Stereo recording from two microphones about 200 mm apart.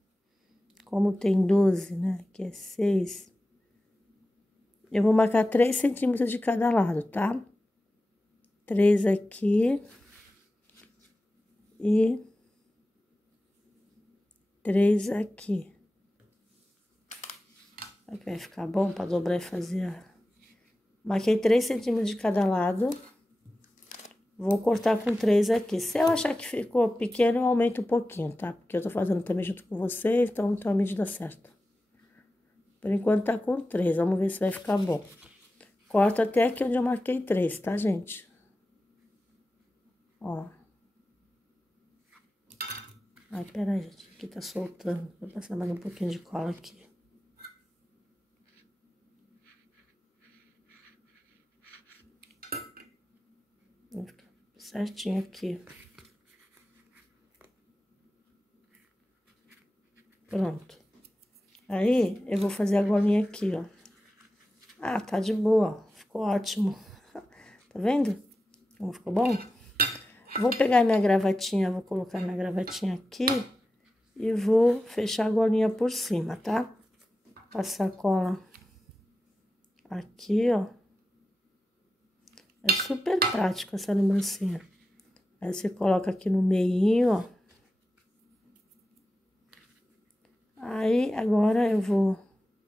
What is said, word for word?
Como tem doze, né? Que é seis. Eu vou marcar três centímetros de cada lado, tá? Três aqui. E três aqui. Aqui vai ficar bom pra dobrar e fazer a... Marquei três centímetros de cada lado. Vou cortar com três aqui. Se eu achar que ficou pequeno, eu aumento um pouquinho, tá? Porque eu tô fazendo também junto com vocês, então não tem a medida certa. Por enquanto tá com três, vamos ver se vai ficar bom. Corta até aqui onde eu marquei três, tá, gente? Ó. Ai, peraí, gente, aqui tá soltando. Vou passar mais um pouquinho de cola aqui. Vai ficar certinho aqui. Pronto. Aí, eu vou fazer a golinha aqui, ó. Ah, tá de boa, ó. Ficou ótimo. Tá vendo? Como ficou bom? Vou pegar minha gravatinha, vou colocar minha gravatinha aqui e vou fechar a golinha por cima, tá? Passar cola aqui, ó. É super prático essa lembrancinha. Aí você coloca aqui no meinho, ó. Aí, agora eu vou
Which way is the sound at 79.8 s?
Centre (ahead or behind).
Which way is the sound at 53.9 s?
Centre (ahead or behind).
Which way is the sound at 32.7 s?
10° left (ahead or behind).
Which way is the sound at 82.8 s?
Centre (ahead or behind).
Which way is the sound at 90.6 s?
5° left (ahead or behind).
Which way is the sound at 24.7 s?
Centre (ahead or behind).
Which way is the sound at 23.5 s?
40° left (ahead or behind).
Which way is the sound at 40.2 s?
10° left (ahead or behind).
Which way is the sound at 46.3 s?
Centre (ahead or behind).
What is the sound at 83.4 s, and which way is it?
Speech, centre (ahead or behind).